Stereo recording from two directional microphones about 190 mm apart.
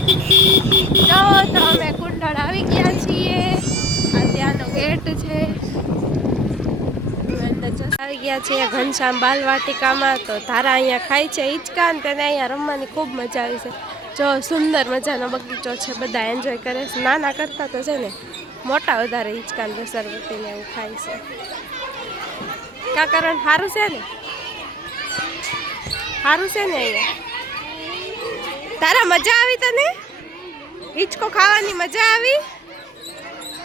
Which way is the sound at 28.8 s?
Centre (ahead or behind).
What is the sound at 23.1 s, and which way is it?
Speech, centre (ahead or behind).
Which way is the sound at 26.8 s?
50° left (ahead or behind).